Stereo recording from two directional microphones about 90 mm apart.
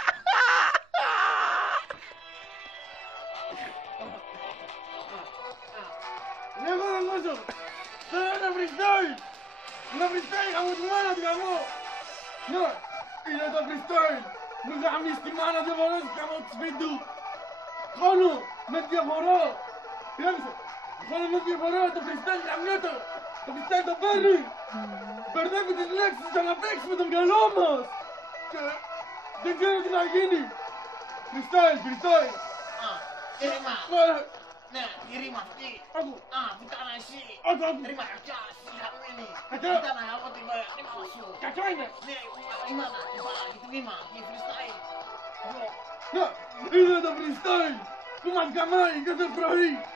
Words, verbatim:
Lihat orang musuh. Saya nak freestyle. Nak freestyle kamu di mana kamu? Nah, ini ada freestyle. Nggak di mana dia boleh kamu sepedu. Kalau media boro, bilang kalau media boro itu freestyle kamu tu. Freestyle tu baru. Baru kita relax jangan flex betul galomas. Dengar kita gini. Freestyle, freestyle. Ah, terima. Nah, terima. Aku. Ah, kita nasi. Aku. Terima kasih kamu ini. Kita nak apa tiba terima masuk. Kacau ini. Nih, gimana? Coba itu gimana? Ini freestyle. Yo. Nah, ini ada freestyle. Kumat kamai, kita berani.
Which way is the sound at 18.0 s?
25° left (ahead or behind).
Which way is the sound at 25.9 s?
25° left (ahead or behind).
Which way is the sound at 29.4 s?
25° left (ahead or behind).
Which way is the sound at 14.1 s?
30° left (ahead or behind).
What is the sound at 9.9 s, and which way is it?
A man's voice, 25° left (ahead or behind).